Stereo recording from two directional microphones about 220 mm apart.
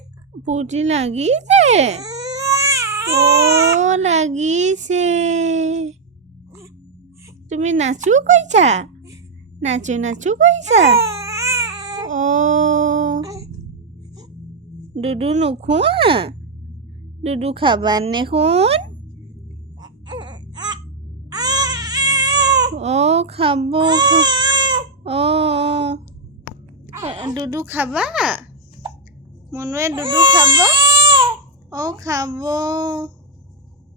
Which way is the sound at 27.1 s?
20° right (ahead or behind).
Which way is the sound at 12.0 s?
60° right (ahead or behind).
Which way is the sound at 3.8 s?
35° right (ahead or behind).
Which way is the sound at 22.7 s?
30° right (ahead or behind).